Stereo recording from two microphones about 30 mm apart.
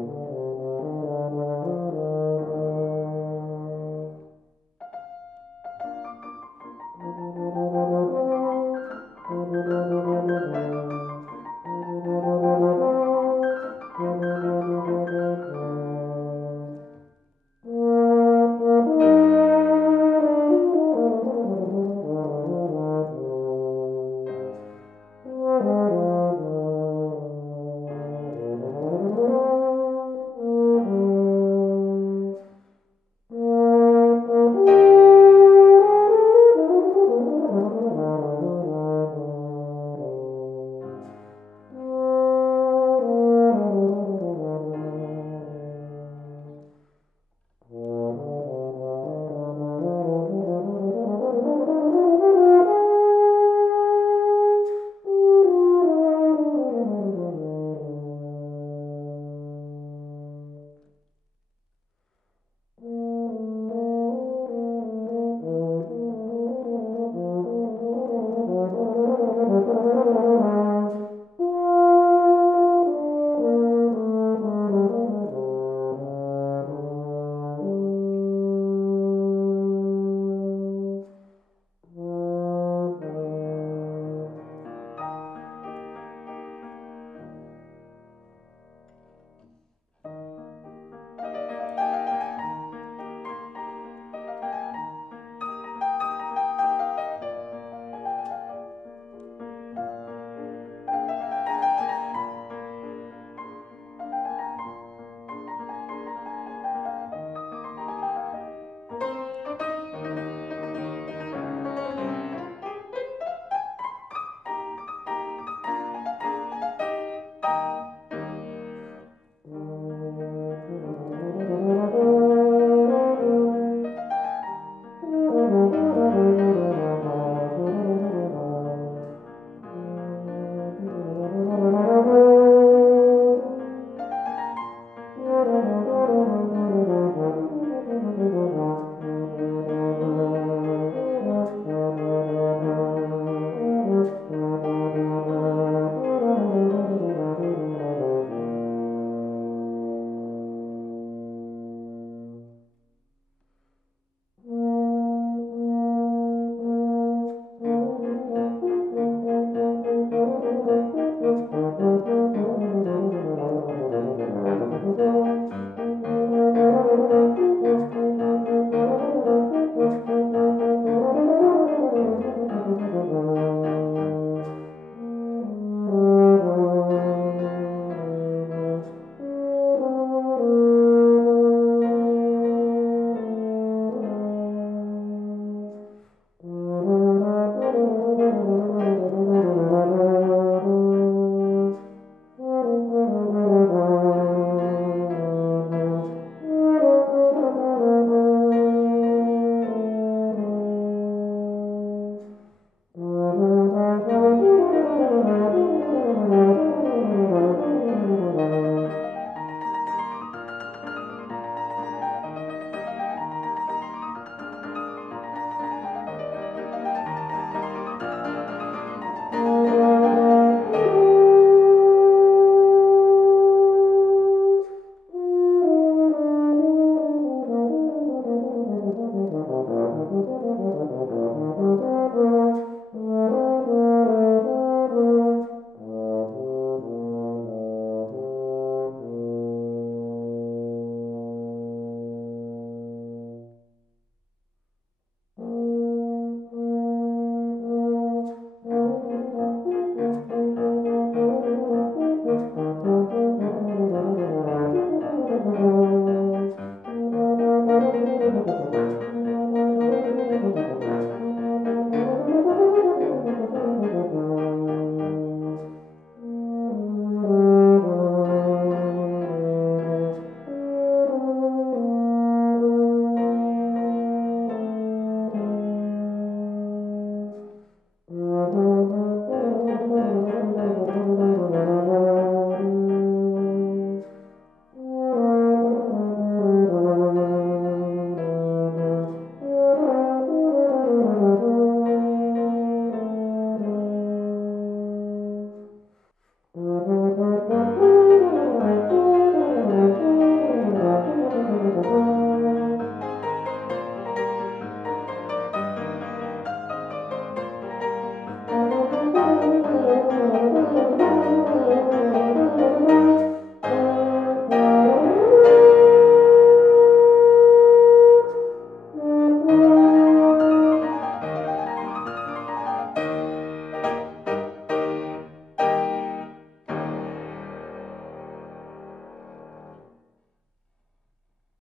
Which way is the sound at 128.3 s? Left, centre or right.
Centre.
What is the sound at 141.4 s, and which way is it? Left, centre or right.
Brass instrument, centre.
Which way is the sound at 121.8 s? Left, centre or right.
Centre.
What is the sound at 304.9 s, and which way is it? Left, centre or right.
Music, left.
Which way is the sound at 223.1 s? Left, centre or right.
Left.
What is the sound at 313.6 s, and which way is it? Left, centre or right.
Music, left.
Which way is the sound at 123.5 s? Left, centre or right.
Left.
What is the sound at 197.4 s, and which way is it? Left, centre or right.
French horn, centre.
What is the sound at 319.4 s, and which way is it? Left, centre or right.
Music, left.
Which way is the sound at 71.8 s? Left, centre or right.
Right.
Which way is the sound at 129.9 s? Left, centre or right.
Left.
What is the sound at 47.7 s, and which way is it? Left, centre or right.
Brass instrument, left.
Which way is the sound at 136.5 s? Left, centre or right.
Left.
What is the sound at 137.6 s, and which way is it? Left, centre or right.
Music, left.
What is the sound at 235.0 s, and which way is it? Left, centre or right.
Brass instrument, right.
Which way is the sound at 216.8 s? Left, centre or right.
Left.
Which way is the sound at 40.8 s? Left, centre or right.
Left.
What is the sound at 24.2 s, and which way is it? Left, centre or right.
Music, centre.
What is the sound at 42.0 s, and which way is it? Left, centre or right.
Brass instrument, centre.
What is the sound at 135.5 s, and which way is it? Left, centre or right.
French horn, centre.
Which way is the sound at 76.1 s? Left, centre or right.
Centre.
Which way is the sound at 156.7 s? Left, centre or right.
Right.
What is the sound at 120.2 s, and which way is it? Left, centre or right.
Brass instrument, left.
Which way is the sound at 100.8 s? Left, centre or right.
Left.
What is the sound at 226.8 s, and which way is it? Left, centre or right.
French horn, centre.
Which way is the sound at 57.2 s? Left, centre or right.
Centre.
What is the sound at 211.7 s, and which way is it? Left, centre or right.
Music, left.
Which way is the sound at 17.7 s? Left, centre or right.
Centre.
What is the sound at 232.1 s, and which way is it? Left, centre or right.
Brass instrument, right.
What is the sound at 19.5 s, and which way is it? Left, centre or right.
French horn, centre.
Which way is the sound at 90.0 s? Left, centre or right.
Left.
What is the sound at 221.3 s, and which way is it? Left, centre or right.
Music, left.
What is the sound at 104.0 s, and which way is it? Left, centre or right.
Music, left.